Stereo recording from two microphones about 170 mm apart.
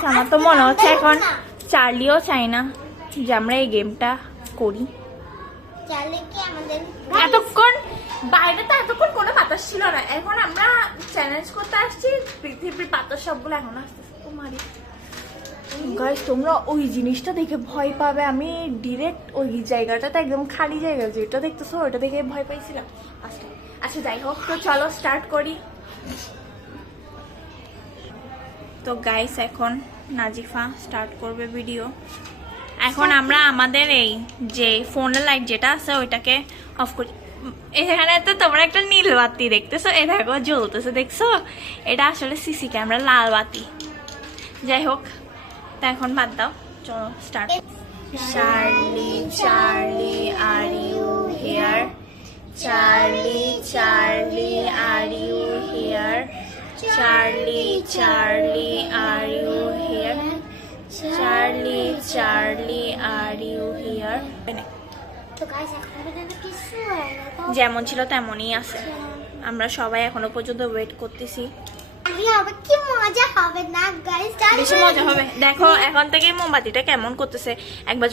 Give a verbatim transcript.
আমার তো মনে হচ্ছে এখন চার্লিও চাই না যে আমরা এই গেমটা করি। এতক্ষণ বাইরে তো এতক্ষণ কোনো বাতাস ছিল না, এখন আমরা চ্যালেঞ্জ করতে আসছি, পৃথিবীর বাতাস সবগুলো এখন আসতেছে। তোমারই গাইস তোমরা ওই জিনিসটা দেখে ভয় পাবে, আমি ডিরেক্ট ওই জায়গাটাতে একদম খালি জায়গা যেটা দেখতেছো ওইটা দেখে ভয় পাইছিলাম। আচ্ছা আচ্ছা যাই হোক, তো চলো স্টার্ট করি। তো গাইস এখন নাজিফা স্টার্ট করবে ভিডিও। এখন আমরা আমাদের এই যে ফোনের লাইট যেটা আছে ওইটাকে অফ করি। এখানে তো তোমরা একটা নীল বাতি দেখতেছো, এ দেখো জ্বলতেছে, দেখছো? এটা আসলে সিসি ক্যামেরা লাল বাতি। যাই হোক, তা এখন বাদ দাও, চলো start. Charlie Charlie are you here, Charlie Charlie are you here, Charlie Charlie are you here, Charlie Charlie are you here. যেমন ছিল তেমনই আছে, আমরা সবাই এখনো পর্যন্ত ওয়েট করতেছি। কি মজা হবে না গাইস, বেশি মজা হবে। দেখো এখন থেকে মোমবাতিটা কেমন করতেছে একবার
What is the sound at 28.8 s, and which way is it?
A woman's voice, 20° right (ahead or behind).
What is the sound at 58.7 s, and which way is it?
Music, 5° right (ahead or behind).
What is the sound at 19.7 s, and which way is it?
A woman's voice, 10° right (ahead or behind).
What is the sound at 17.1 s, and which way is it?
A woman's voice, 5° right (ahead or behind).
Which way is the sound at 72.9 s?
20° left (ahead or behind).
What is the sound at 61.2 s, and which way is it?
Child singing, 5° right (ahead or behind).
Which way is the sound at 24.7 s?
10° left (ahead or behind).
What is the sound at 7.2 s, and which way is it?
A woman's voice, 5° left (ahead or behind).